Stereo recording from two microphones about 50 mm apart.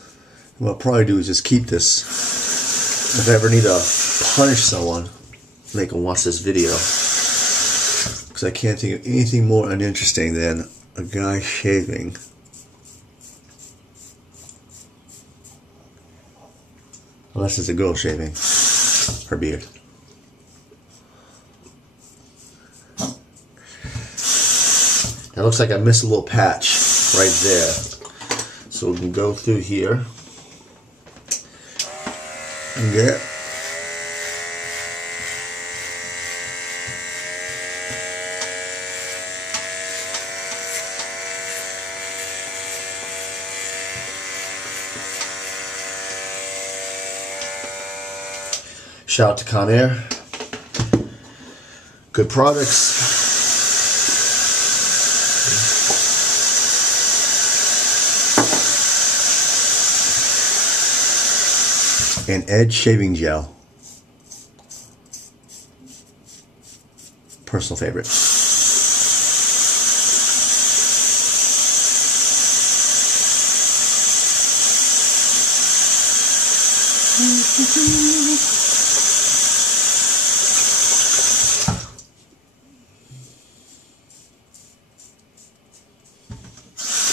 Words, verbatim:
what I'll probably do is just keep this. If I ever need to punish someone, make them watch this video. Because I can't think of anything more uninteresting than a guy shaving. Unless it's a girl shaving her beard. It looks like I missed a little patch right there. So we can go through here and get shout out to Conair. Good products. And Edge shaving gel. Personal favorite.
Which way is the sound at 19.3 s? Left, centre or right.
Centre.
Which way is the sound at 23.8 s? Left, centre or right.
Centre.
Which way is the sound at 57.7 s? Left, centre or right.
Centre.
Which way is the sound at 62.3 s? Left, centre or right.
Centre.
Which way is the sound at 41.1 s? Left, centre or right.
Centre.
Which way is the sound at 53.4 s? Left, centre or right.
Centre.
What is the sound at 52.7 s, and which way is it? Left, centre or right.
Speech, centre.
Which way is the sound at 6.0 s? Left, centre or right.
Centre.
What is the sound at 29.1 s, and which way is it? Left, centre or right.
Speech, left.